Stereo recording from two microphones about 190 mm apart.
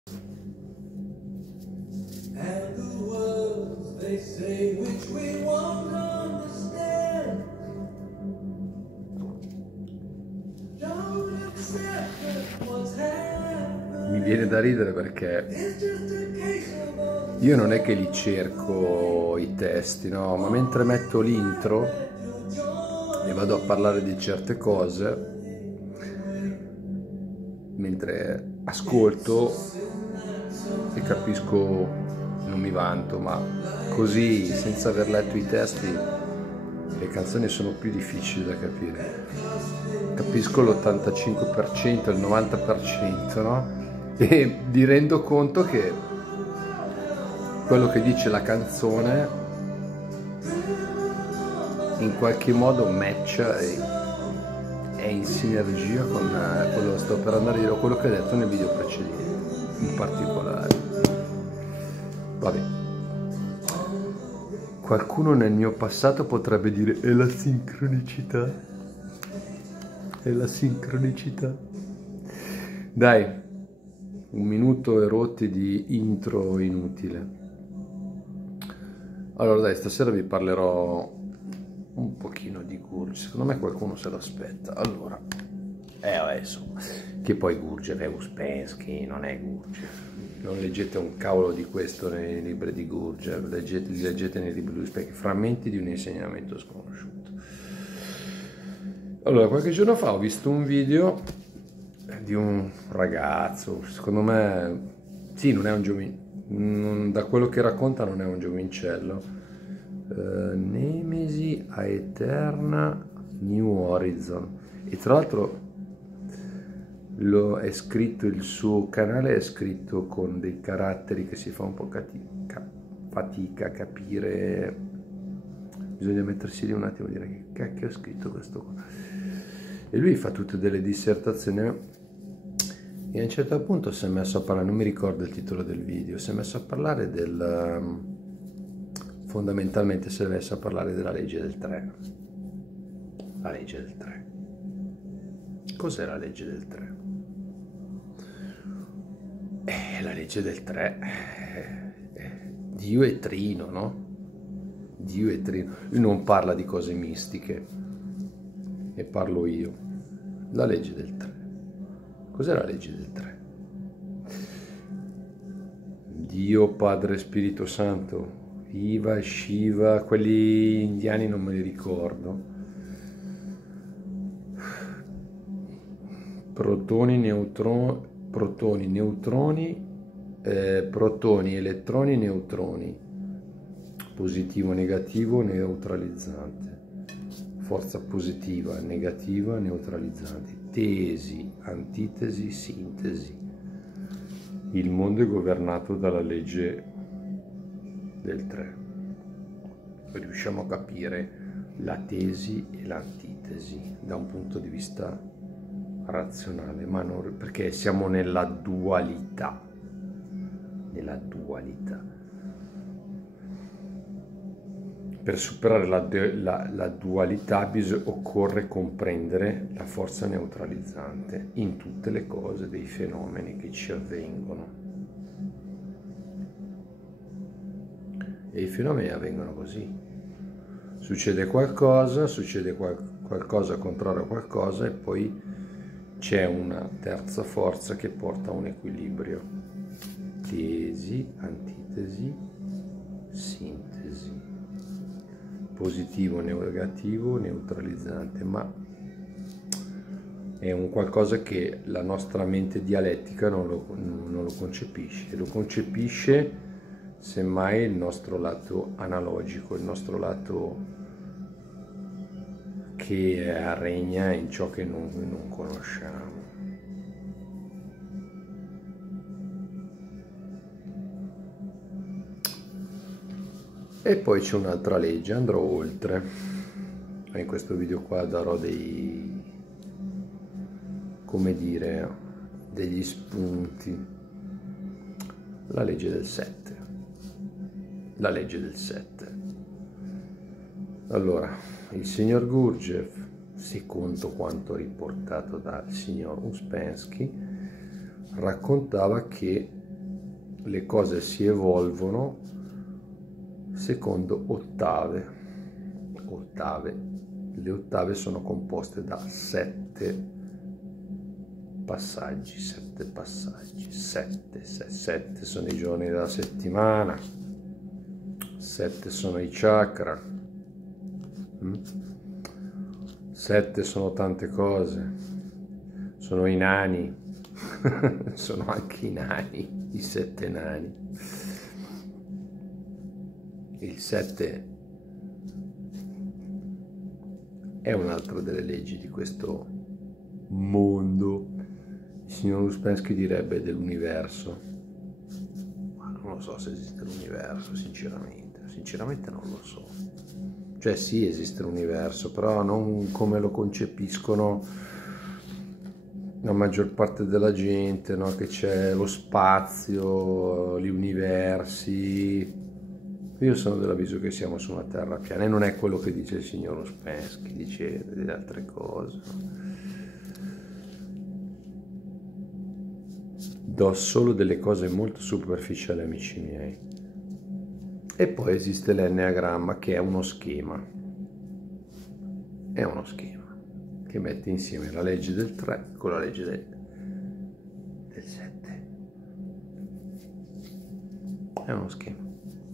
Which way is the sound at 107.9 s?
5° left (ahead or behind).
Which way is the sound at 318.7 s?
10° left (ahead or behind).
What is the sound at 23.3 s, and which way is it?
Speech, 5° left (ahead or behind).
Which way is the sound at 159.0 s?
Centre (ahead or behind).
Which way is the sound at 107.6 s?
15° right (ahead or behind).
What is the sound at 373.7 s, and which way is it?
Speech, 5° left (ahead or behind).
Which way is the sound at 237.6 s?
15° right (ahead or behind).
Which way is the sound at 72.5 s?
10° left (ahead or behind).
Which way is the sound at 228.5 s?
5° left (ahead or behind).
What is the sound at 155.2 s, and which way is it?
Speech, 5° left (ahead or behind).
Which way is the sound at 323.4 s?
5° left (ahead or behind).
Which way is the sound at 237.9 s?
Centre (ahead or behind).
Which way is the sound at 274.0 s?
10° left (ahead or behind).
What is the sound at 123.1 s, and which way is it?
Speech, 5° left (ahead or behind).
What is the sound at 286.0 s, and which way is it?
Speech, 15° right (ahead or behind).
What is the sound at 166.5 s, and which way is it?
Speech, centre (ahead or behind).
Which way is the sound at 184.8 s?
5° left (ahead or behind).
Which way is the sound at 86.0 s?
20° left (ahead or behind).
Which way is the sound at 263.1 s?
5° left (ahead or behind).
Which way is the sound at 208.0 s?
5° left (ahead or behind).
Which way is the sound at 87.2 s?
10° left (ahead or behind).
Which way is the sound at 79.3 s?
15° left (ahead or behind).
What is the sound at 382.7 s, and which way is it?
Speech, 10° left (ahead or behind).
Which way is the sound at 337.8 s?
10° left (ahead or behind).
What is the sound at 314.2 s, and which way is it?
Speech, centre (ahead or behind).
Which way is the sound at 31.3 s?
15° right (ahead or behind).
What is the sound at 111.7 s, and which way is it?
Speech, 5° left (ahead or behind).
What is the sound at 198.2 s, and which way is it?
Speech, 5° left (ahead or behind).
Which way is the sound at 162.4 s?
Centre (ahead or behind).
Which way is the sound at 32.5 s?
10° left (ahead or behind).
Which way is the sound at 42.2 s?
10° left (ahead or behind).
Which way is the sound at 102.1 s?
5° left (ahead or behind).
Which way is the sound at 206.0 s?
Centre (ahead or behind).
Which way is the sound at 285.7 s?
5° left (ahead or behind).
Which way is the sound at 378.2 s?
10° left (ahead or behind).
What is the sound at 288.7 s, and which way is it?
Speech, 15° right (ahead or behind).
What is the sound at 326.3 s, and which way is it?
Speech, 5° left (ahead or behind).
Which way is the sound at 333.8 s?
Centre (ahead or behind).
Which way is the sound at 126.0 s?
5° left (ahead or behind).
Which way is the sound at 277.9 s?
10° left (ahead or behind).